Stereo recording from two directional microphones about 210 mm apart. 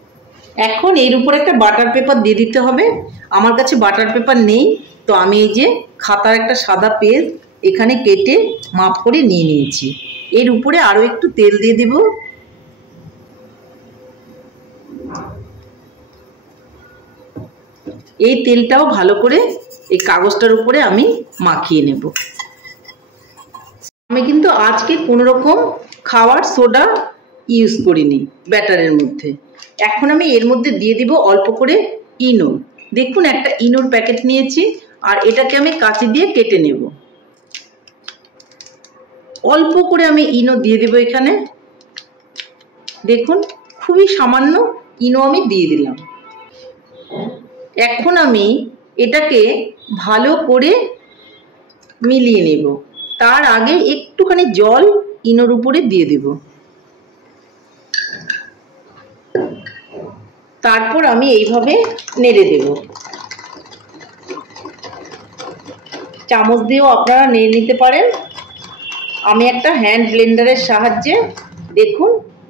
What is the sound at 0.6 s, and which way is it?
A woman's voice, 30° right (ahead or behind).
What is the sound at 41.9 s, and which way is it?
Scissors, centre (ahead or behind).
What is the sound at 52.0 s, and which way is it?
A woman's voice, 55° right (ahead or behind).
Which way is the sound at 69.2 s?
35° right (ahead or behind).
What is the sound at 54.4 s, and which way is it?
A woman's voice, 50° right (ahead or behind).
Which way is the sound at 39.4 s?
55° right (ahead or behind).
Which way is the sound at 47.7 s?
55° right (ahead or behind).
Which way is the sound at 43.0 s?
55° right (ahead or behind).